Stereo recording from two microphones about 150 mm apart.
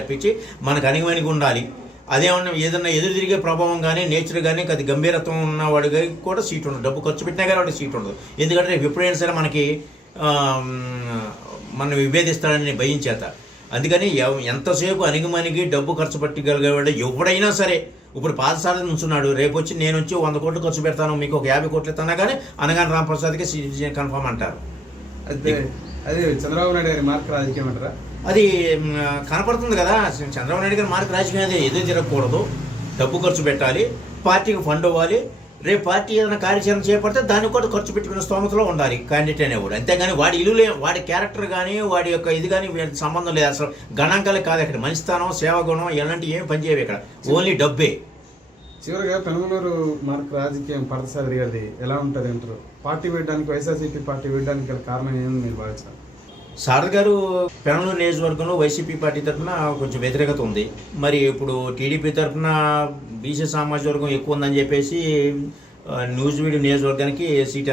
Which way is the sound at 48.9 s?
20° right (ahead or behind).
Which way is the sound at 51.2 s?
25° right (ahead or behind).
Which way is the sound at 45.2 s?
Centre (ahead or behind).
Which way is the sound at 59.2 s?
Centre (ahead or behind).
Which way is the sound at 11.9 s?
Centre (ahead or behind).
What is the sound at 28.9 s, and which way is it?
Speech, centre (ahead or behind).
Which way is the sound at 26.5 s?
25° right (ahead or behind).